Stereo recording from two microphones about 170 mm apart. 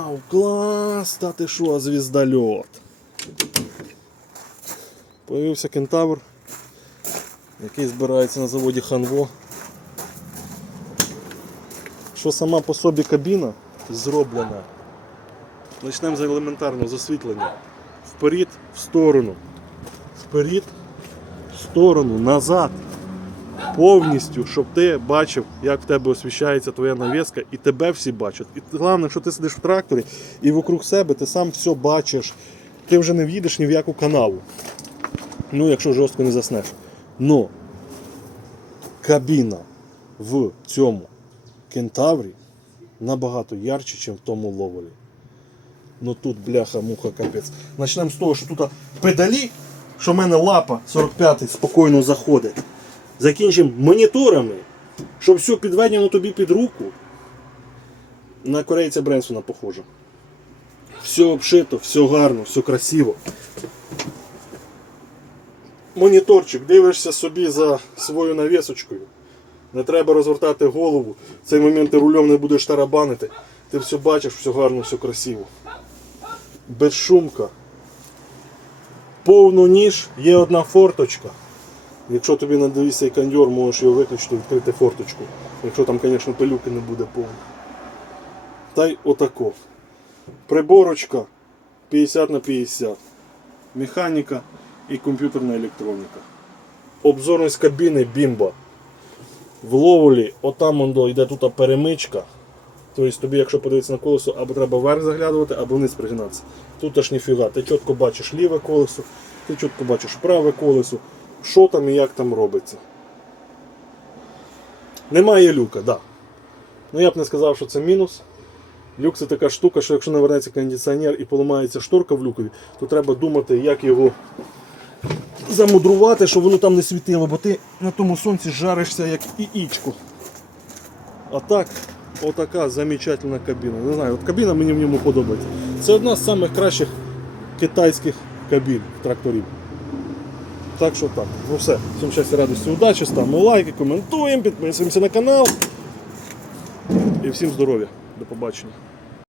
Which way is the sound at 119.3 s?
15° left (ahead or behind).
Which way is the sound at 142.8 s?
35° left (ahead or behind).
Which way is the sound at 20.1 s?
20° right (ahead or behind).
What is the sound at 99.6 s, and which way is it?
Speech, 20° left (ahead or behind).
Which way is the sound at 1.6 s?
30° left (ahead or behind).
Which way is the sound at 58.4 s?
25° left (ahead or behind).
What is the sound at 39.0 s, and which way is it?
Speech, 20° left (ahead or behind).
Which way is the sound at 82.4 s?
25° left (ahead or behind).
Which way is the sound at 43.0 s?
25° left (ahead or behind).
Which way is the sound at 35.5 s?
50° left (ahead or behind).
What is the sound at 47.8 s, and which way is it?
A man's voice, 10° left (ahead or behind).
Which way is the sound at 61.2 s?
35° left (ahead or behind).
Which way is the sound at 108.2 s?
20° left (ahead or behind).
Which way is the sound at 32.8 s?
50° left (ahead or behind).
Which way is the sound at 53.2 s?
5° right (ahead or behind).